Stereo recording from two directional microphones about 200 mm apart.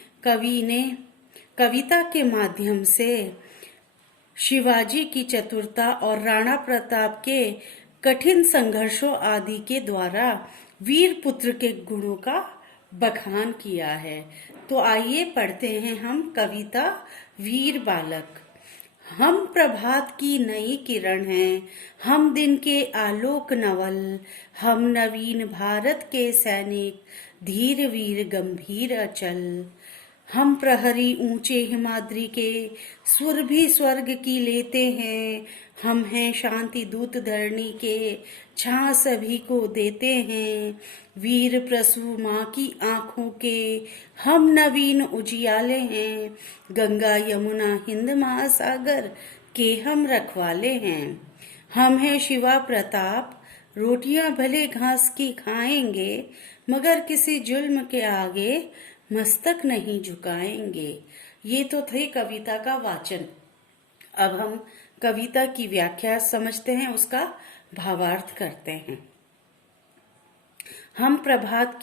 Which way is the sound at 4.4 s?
50° left (ahead or behind).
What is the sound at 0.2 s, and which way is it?
Speech, 50° left (ahead or behind).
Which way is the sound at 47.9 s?
50° left (ahead or behind).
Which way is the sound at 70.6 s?
45° left (ahead or behind).